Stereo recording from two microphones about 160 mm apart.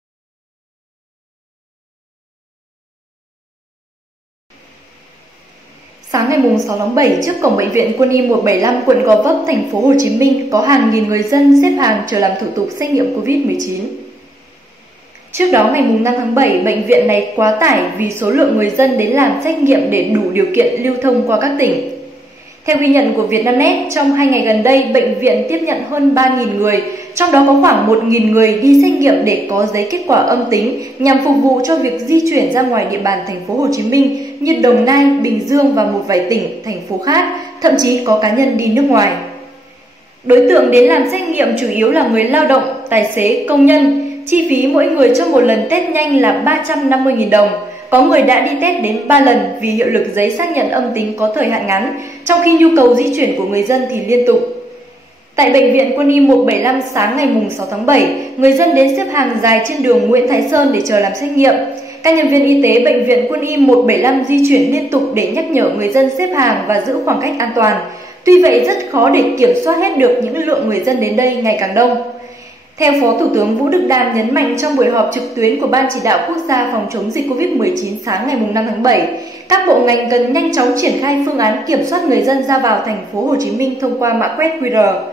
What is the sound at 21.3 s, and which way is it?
A woman's voice, 20° right (ahead or behind).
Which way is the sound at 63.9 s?
15° right (ahead or behind).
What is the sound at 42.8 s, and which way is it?
A woman's voice, 15° right (ahead or behind).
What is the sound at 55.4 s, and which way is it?
A woman's voice, 15° right (ahead or behind).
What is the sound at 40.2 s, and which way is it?
A woman's voice, 15° right (ahead or behind).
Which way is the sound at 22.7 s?
15° right (ahead or behind).